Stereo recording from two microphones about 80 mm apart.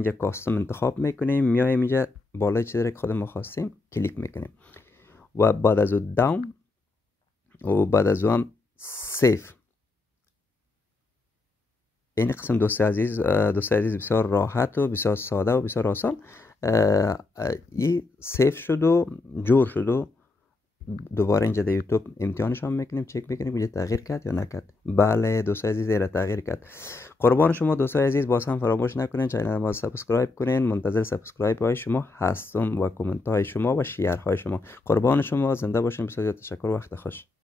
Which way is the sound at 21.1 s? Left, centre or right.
Left.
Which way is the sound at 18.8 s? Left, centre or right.
Left.